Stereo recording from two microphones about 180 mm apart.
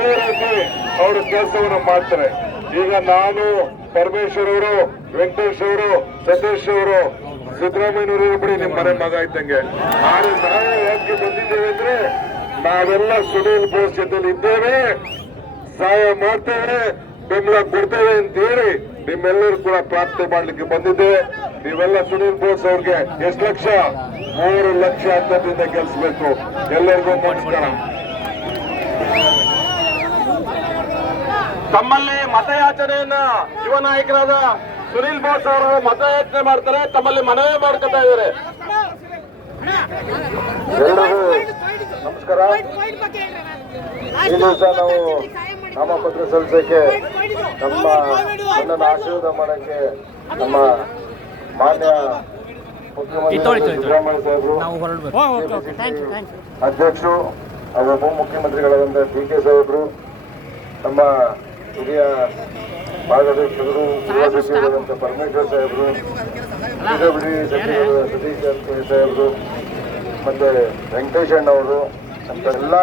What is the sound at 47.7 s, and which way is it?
Speech, 40° left (ahead or behind).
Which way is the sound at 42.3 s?
20° right (ahead or behind).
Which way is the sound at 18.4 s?
10° right (ahead or behind).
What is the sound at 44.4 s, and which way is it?
Speech, 20° right (ahead or behind).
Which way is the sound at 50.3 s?
25° right (ahead or behind).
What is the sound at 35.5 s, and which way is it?
A man's voice, 25° right (ahead or behind).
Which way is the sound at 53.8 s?
40° right (ahead or behind).